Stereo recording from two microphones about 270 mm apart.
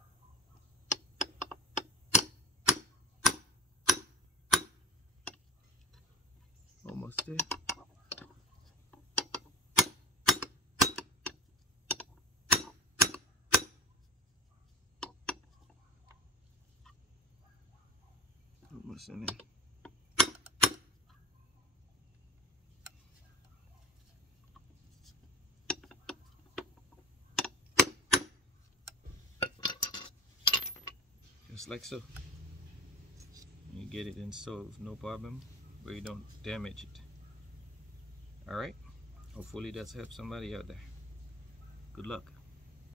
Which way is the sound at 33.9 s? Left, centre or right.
Centre.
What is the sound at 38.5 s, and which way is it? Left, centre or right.
Speech, centre.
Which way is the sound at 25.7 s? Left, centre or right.
Centre.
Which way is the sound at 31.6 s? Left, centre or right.
Centre.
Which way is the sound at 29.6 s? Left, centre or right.
Centre.